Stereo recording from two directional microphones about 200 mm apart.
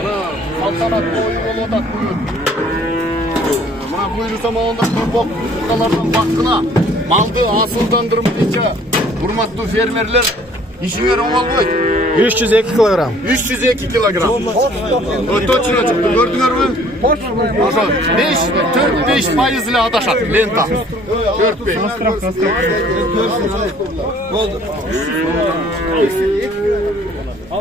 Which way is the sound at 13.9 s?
15° right (ahead or behind).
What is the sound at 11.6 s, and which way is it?
Cattle, 40° right (ahead or behind).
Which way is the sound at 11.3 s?
20° right (ahead or behind).